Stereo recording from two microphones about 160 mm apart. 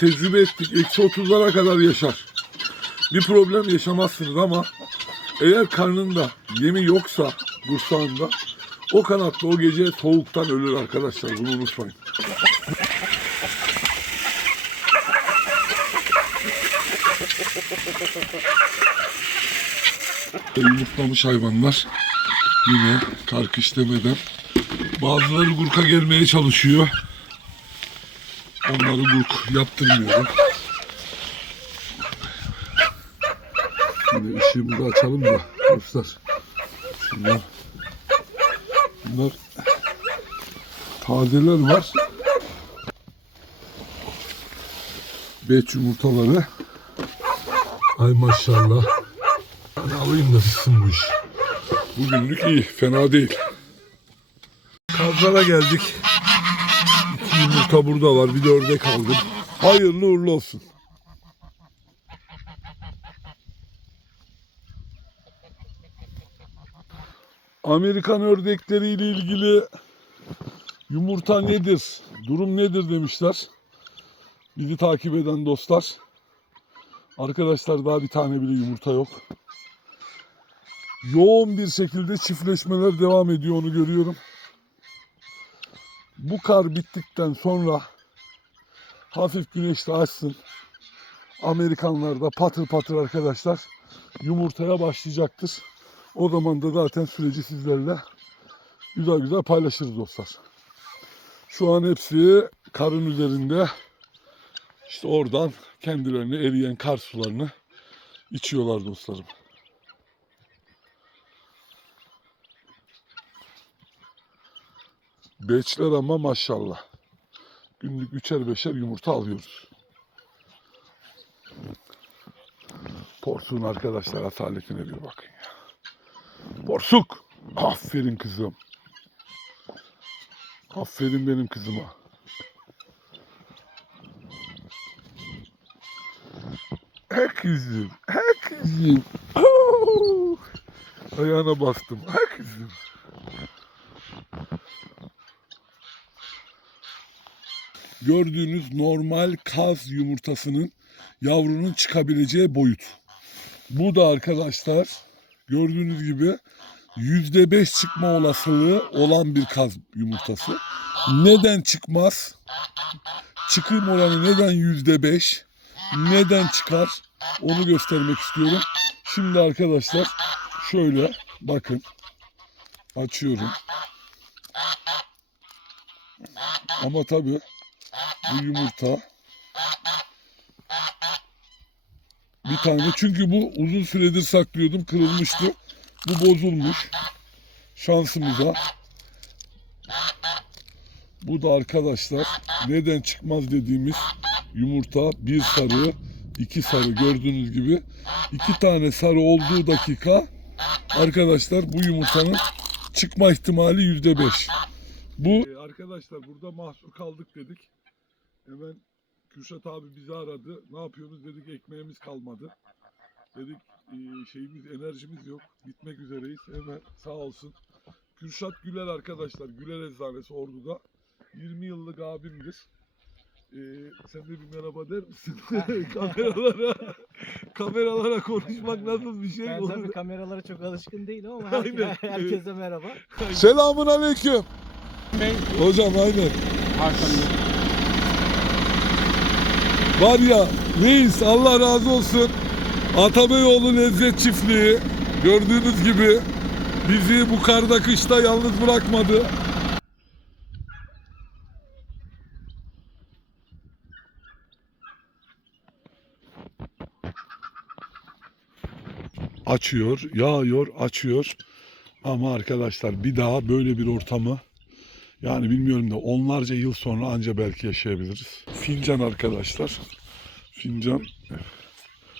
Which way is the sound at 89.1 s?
30° left (ahead or behind).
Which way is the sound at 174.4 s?
35° left (ahead or behind).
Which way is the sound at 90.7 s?
90° right.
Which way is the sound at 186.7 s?
90° left.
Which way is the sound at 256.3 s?
15° right (ahead or behind).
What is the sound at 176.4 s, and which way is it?
Goose, 35° left (ahead or behind).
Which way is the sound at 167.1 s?
30° left (ahead or behind).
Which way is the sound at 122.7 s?
15° left (ahead or behind).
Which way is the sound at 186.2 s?
80° left.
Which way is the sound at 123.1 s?
20° left (ahead or behind).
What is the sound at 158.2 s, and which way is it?
Speech, 90° left.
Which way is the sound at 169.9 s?
35° left (ahead or behind).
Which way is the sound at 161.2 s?
90° left.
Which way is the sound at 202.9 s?
90° left.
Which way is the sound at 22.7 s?
30° left (ahead or behind).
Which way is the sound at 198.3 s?
90° left.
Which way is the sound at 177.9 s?
35° left (ahead or behind).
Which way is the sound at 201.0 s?
90° left.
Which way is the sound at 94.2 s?
35° left (ahead or behind).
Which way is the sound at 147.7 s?
90° left.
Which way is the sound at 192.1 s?
35° left (ahead or behind).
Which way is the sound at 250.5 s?
90° right.